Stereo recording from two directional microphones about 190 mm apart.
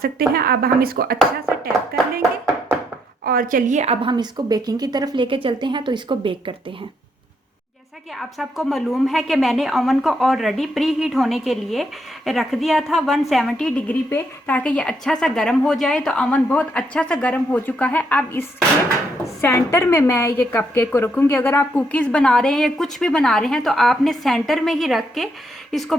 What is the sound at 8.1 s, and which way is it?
A woman's voice, centre (ahead or behind).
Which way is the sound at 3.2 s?
50° right (ahead or behind).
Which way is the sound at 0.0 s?
50° right (ahead or behind).